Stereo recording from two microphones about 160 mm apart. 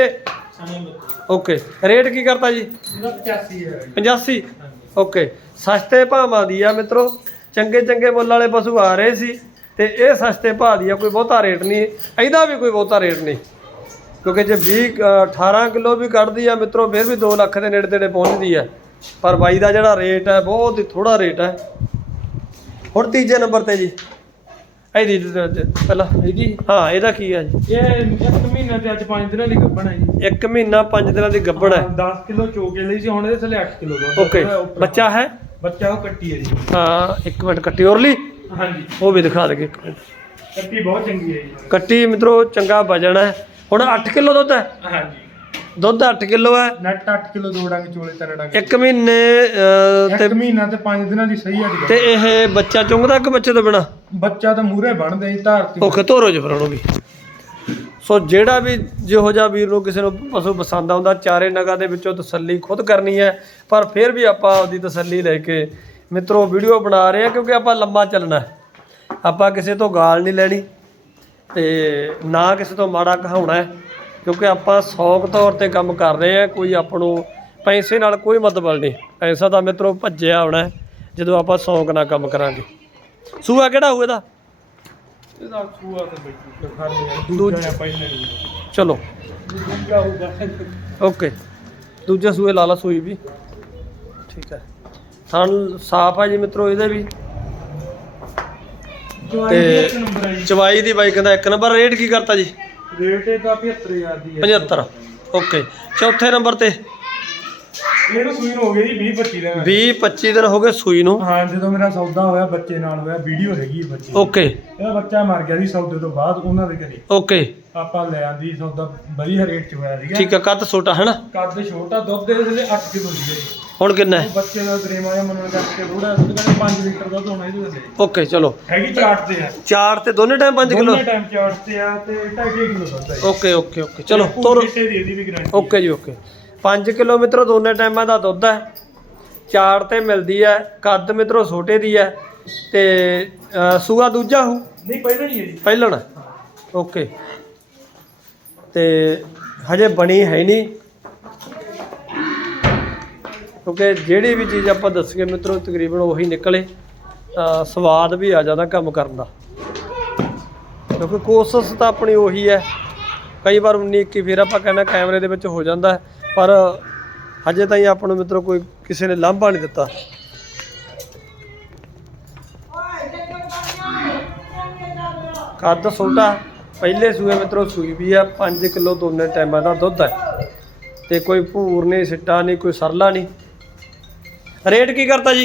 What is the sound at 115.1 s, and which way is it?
Speech, 30° right (ahead or behind).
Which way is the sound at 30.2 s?
5° left (ahead or behind).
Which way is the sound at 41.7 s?
15° right (ahead or behind).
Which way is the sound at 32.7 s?
15° left (ahead or behind).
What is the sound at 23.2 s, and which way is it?
Speech, 20° left (ahead or behind).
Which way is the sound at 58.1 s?
5° left (ahead or behind).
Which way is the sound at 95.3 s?
10° left (ahead or behind).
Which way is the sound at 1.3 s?
5° left (ahead or behind).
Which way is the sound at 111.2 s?
30° right (ahead or behind).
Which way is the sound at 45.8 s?
25° right (ahead or behind).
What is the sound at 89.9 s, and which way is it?
Speech, 55° right (ahead or behind).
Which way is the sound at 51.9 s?
5° right (ahead or behind).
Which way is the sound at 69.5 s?
10° left (ahead or behind).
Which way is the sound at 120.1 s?
10° right (ahead or behind).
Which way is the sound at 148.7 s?
15° left (ahead or behind).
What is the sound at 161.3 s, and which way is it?
Speech, 5° left (ahead or behind).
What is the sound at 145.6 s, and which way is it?
Speech, 10° left (ahead or behind).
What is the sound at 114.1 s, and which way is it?
Speech, 15° right (ahead or behind).